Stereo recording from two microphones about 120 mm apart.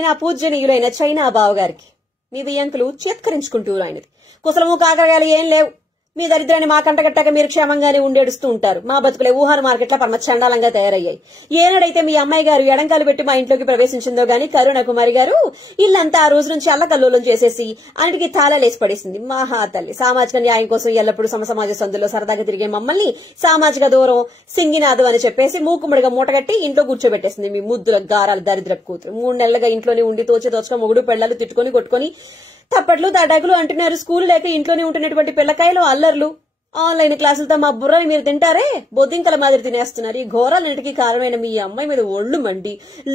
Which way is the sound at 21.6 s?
25° right (ahead or behind).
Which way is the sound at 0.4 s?
30° right (ahead or behind).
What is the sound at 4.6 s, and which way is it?
A woman's voice, 30° right (ahead or behind).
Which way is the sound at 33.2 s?
30° right (ahead or behind).